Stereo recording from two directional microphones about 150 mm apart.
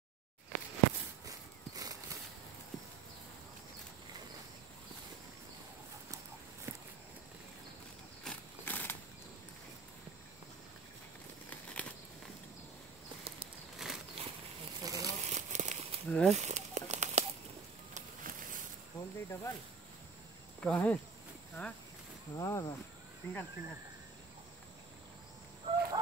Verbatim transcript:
खोल दे डबल कहाँ है? हाँ हाँ सिंगल सिंगल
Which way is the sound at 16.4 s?
50° right (ahead or behind).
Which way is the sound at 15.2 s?
50° right (ahead or behind).